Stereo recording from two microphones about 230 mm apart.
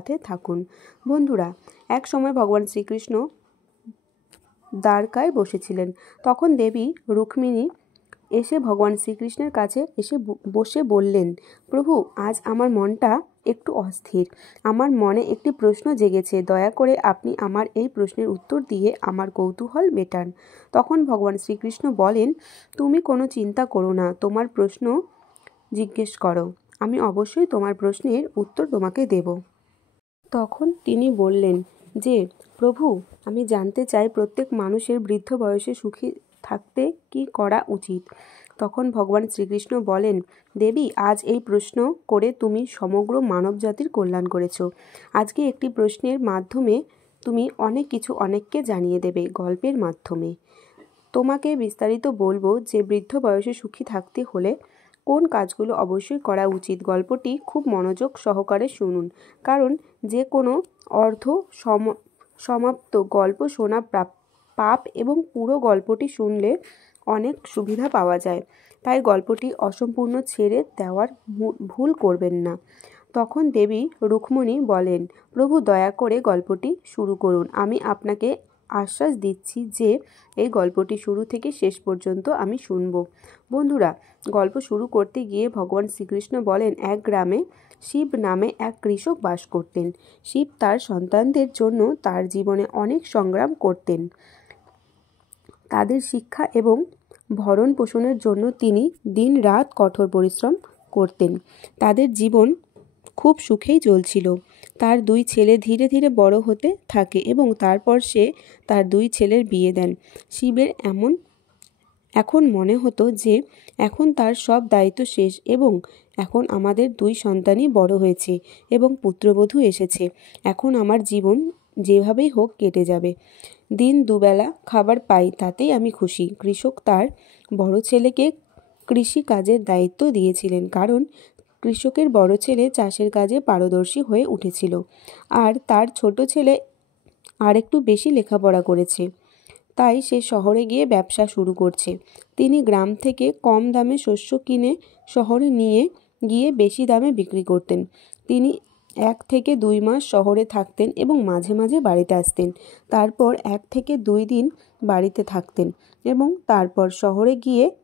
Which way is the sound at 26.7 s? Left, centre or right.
Centre.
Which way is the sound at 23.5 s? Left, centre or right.
Centre.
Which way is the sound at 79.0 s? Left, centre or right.
Centre.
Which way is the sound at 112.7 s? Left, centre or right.
Left.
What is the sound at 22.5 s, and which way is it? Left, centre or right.
Speech, centre.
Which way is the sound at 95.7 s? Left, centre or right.
Centre.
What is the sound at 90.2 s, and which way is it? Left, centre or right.
Speech, left.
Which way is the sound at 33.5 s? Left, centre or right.
Centre.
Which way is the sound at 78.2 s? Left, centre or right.
Centre.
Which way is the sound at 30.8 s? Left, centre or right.
Left.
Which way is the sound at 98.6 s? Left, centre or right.
Left.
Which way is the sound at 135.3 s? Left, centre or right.
Left.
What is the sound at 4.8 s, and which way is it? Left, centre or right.
Speech, centre.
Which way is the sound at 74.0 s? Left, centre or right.
Centre.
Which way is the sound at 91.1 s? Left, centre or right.
Centre.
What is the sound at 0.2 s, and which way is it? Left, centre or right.
Speech, centre.